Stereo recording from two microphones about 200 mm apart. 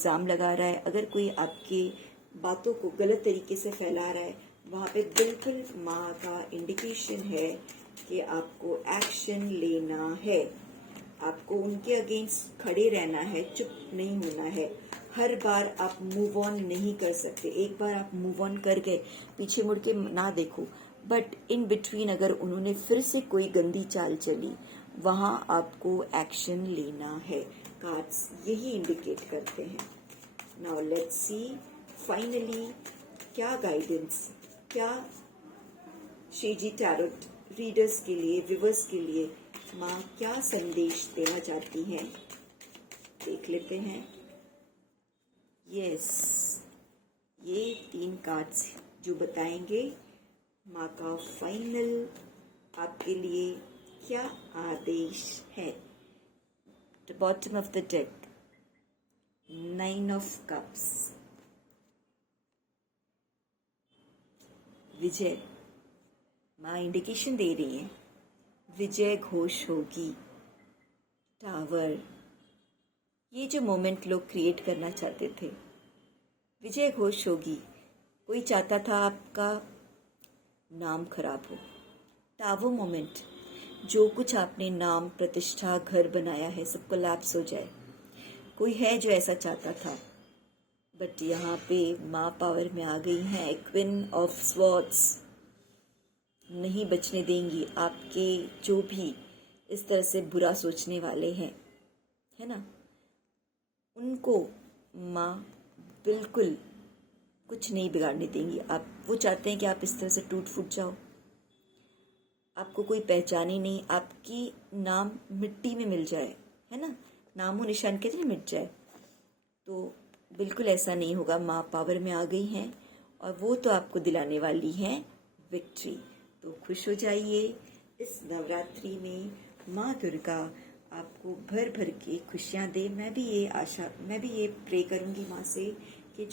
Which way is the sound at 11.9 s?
35° right (ahead or behind).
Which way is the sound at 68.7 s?
35° right (ahead or behind).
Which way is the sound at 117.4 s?
35° right (ahead or behind).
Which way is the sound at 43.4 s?
35° right (ahead or behind).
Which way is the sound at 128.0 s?
30° right (ahead or behind).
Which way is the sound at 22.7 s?
20° right (ahead or behind).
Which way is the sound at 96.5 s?
30° right (ahead or behind).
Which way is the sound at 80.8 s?
30° right (ahead or behind).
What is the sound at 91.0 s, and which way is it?
A woman's voice, 25° right (ahead or behind).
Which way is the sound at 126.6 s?
50° right (ahead or behind).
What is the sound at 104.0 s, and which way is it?
A woman's voice, 30° right (ahead or behind).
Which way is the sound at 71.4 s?
30° right (ahead or behind).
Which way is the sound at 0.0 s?
30° right (ahead or behind).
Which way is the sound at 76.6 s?
30° right (ahead or behind).